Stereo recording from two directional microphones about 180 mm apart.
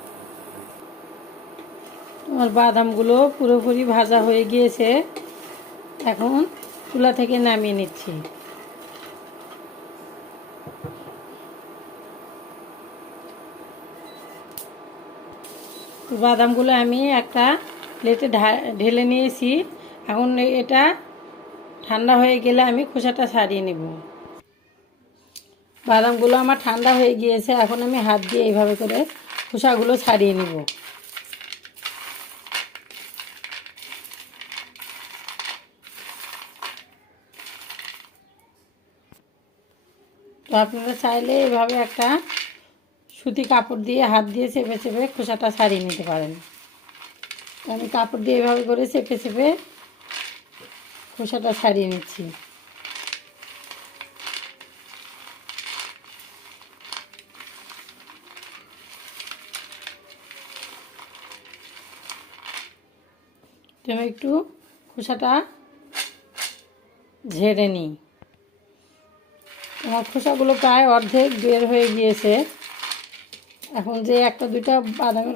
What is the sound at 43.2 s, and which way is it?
Speech, 35° left (ahead or behind).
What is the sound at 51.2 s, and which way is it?
Speech, 45° left (ahead or behind).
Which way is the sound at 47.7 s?
35° left (ahead or behind).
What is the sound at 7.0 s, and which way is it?
Speech, 40° left (ahead or behind).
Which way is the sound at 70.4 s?
40° left (ahead or behind).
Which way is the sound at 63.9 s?
35° left (ahead or behind).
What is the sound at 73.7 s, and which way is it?
Speech, 40° left (ahead or behind).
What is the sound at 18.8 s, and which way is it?
Speech, 40° left (ahead or behind).